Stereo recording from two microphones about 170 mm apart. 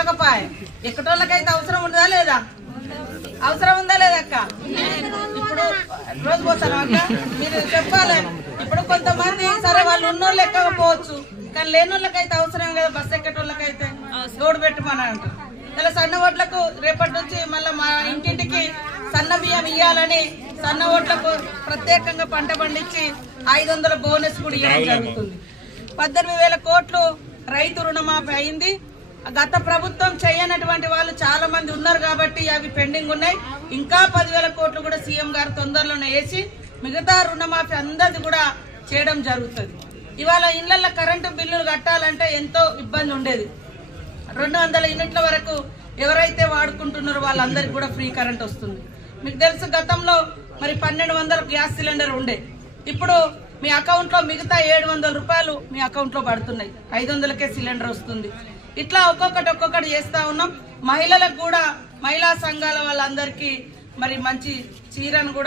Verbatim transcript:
ఎక్కటోళ్ళకైతే అవసరం ఉందా లేదా? అవసరం ఉందా లేదా అక్క? ఇప్పుడు రోజు పోతాను అక్క, మీరు చెప్పాలి. ఇప్పుడు కొంతమంది సరే వాళ్ళు ఉన్నోళ్ళు ఎక్కకపోవచ్చు, కానీ లేని వాళ్ళకైతే అవసరం కదా. బస్సు ఎక్కటోళ్ళకైతే తోడు పెట్టమని అంటారు. ఇలా సన్న ఓట్లకు రేపటి నుంచి మళ్ళీ మా ఇంటింటికి సన్న బియ్యం ఇయ్యాలని సన్న ఓట్లకు ప్రత్యేకంగా పంట పండించి ఐదు వందల బోనస్ కూడా ఇవ్వడం జరుగుతుంది. పద్దెనిమిది వేల కోట్లు రైతు రుణమాఫీ అయింది. గత ప్రభుత్వం చేయనటువంటి వాళ్ళు చాలా మంది ఉన్నారు కాబట్టి అవి పెండింగ్ ఉన్నాయి. ఇంకా పదివేల కోట్లు కూడా సీఎం గారు తొందరలోనే వేసి మిగతా రుణమాఫీ అందరిది కూడా చేయడం జరుగుతుంది. ఇవాళ ఇళ్లలో కరెంటు బిల్లులు కట్టాలంటే ఎంతో ఇబ్బంది ఉండేది. రెండు వందల యూనిట్ల వరకు ఎవరైతే వాడుకుంటున్నారో వాళ్ళందరికీ కూడా ఫ్రీ కరెంట్ వస్తుంది. మీకు తెలుసు గతంలో మరి పన్నెండు వందల గ్యాస్ సిలిండర్ ఉండే, ఇప్పుడు మీ అకౌంట్లో మిగతా ఏడు వందల రూపాయలు మీ అకౌంట్లో పడుతున్నాయి. ఐదు వందలకే సిలిండర్ వస్తుంది. ఇట్లా ఒక్కొక్కటి ఒక్కొక్కటి చేస్తా ఉన్నాం. మహిళలకు కూడా మహిళా సంఘాల వాళ్ళందరికీ మరి మంచి చీరను కూడా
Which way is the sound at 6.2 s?
20° left (ahead or behind).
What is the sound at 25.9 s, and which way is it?
Speech, 20° left (ahead or behind).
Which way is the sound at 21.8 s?
20° left (ahead or behind).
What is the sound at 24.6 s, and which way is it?
A man's voice, 70° left (ahead or behind).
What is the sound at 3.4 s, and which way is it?
A man's voice, 20° left (ahead or behind).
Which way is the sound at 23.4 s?
20° left (ahead or behind).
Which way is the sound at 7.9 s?
20° left (ahead or behind).